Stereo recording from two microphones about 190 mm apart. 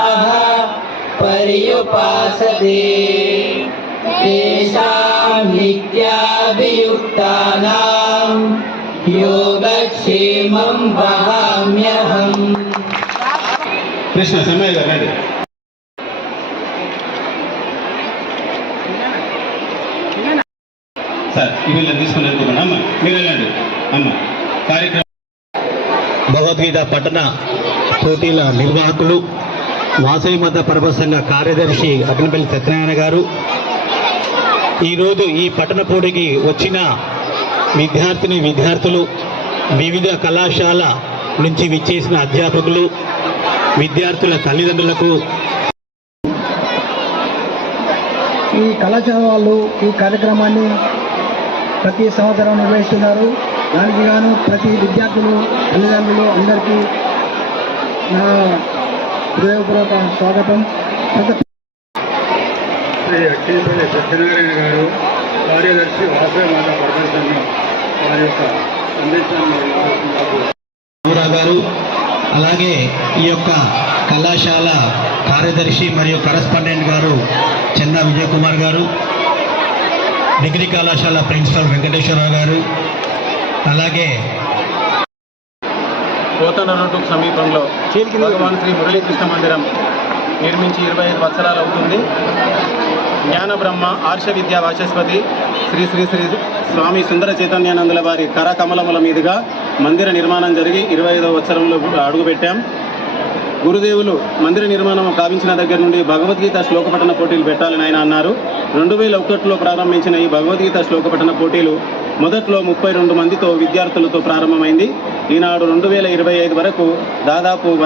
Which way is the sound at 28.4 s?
65° right (ahead or behind).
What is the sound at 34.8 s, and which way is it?
A man's voice, 40° right (ahead or behind).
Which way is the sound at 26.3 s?
60° right (ahead or behind).